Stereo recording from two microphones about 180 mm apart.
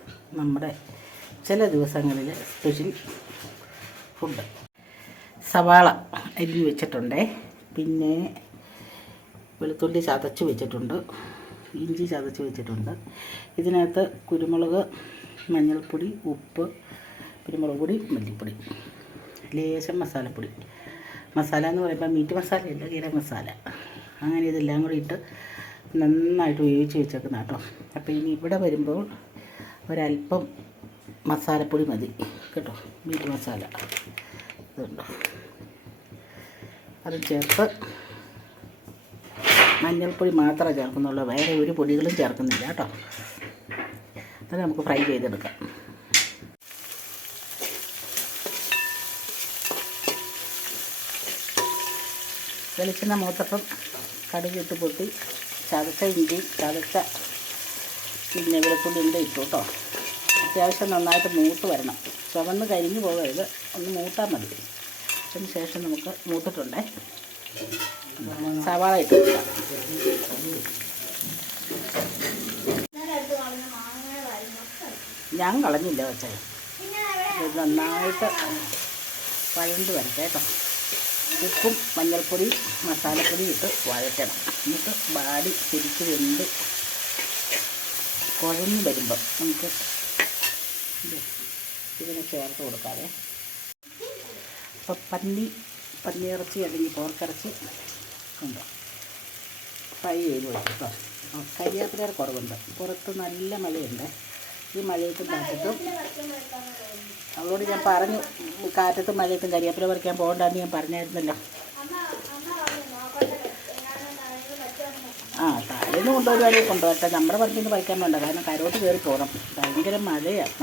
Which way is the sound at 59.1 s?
Centre (ahead or behind).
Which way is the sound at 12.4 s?
5° left (ahead or behind).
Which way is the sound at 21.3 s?
5° left (ahead or behind).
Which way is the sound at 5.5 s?
5° left (ahead or behind).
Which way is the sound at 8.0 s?
20° left (ahead or behind).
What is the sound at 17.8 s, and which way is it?
Speech, 10° left (ahead or behind).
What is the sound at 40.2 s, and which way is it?
Speech, 10° left (ahead or behind).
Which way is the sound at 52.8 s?
Centre (ahead or behind).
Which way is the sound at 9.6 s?
Centre (ahead or behind).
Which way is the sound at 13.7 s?
10° left (ahead or behind).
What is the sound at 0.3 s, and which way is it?
Speech, 10° right (ahead or behind).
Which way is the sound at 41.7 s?
5° left (ahead or behind).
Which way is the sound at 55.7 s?
10° left (ahead or behind).